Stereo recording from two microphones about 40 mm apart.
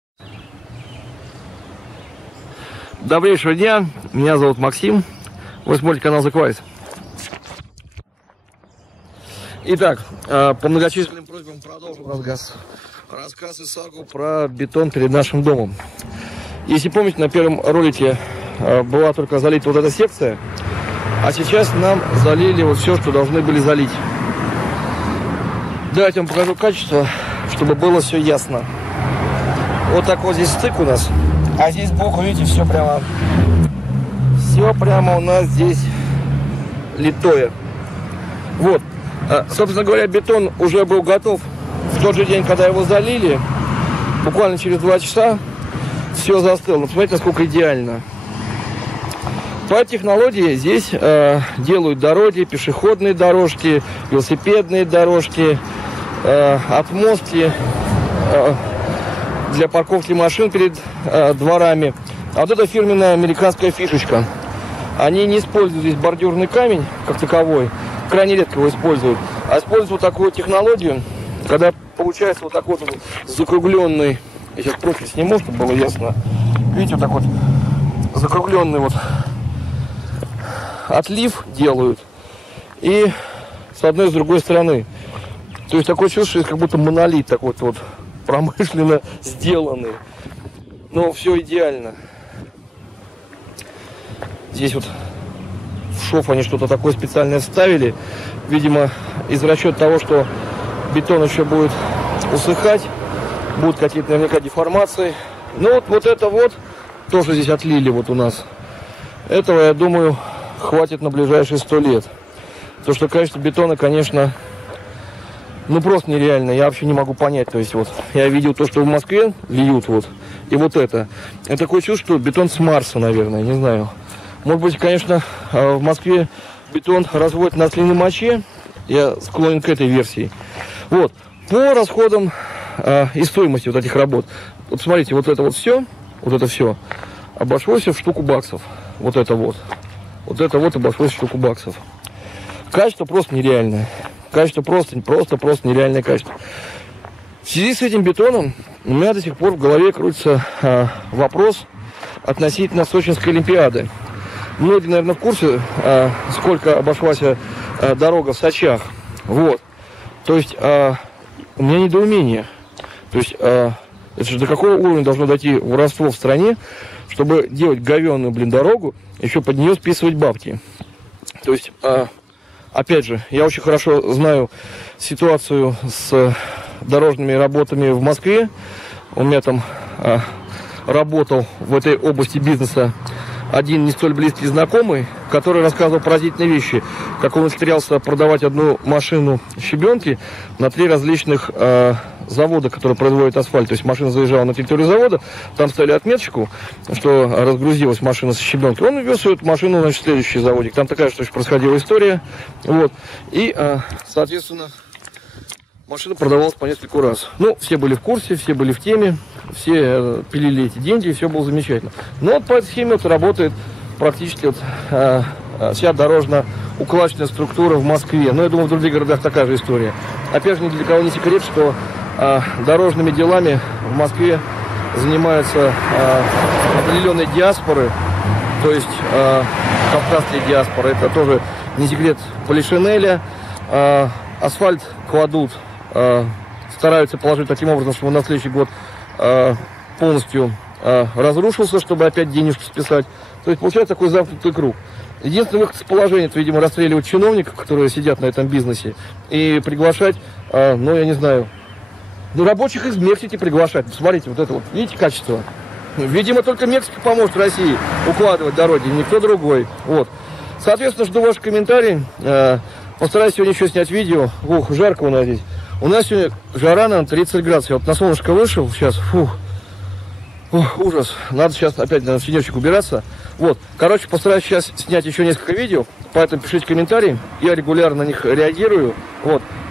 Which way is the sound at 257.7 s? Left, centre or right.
Left.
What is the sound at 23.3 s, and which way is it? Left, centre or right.
Speech, centre.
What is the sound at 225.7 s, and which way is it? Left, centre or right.
Speech, left.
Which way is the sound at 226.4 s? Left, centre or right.
Centre.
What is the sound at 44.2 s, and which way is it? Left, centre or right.
Speech, centre.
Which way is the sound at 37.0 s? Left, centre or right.
Centre.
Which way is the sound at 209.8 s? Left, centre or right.
Centre.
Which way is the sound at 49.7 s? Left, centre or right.
Centre.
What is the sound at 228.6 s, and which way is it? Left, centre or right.
Speech, centre.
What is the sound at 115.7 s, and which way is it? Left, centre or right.
Speech, centre.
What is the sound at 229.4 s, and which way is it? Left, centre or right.
Vehicle, left.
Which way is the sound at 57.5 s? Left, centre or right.
Left.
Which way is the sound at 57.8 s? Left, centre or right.
Centre.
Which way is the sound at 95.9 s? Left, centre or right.
Centre.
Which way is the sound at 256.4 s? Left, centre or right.
Centre.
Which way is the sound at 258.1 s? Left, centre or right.
Centre.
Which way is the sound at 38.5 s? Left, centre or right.
Centre.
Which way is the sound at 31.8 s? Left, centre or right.
Centre.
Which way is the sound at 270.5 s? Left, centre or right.
Centre.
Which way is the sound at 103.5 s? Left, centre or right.
Centre.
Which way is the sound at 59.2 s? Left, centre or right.
Centre.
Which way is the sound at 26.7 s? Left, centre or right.
Centre.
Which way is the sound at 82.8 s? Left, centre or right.
Centre.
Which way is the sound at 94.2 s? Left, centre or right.
Centre.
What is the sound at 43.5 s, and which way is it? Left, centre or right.
Vehicle, centre.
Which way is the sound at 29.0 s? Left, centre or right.
Centre.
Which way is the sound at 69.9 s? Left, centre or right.
Centre.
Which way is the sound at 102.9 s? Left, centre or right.
Right.